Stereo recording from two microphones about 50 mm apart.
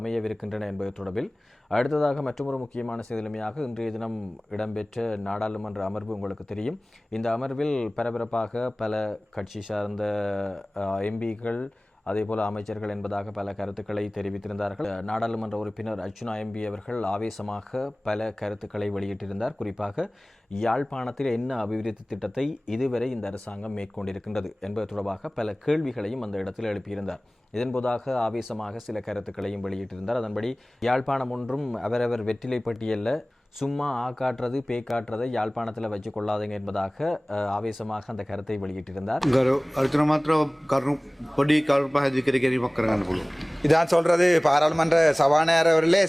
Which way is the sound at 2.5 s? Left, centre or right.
Centre.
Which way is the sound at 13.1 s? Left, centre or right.
Centre.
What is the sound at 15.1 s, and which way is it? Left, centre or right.
Speech, centre.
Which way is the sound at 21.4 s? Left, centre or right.
Centre.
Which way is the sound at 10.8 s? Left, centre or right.
Centre.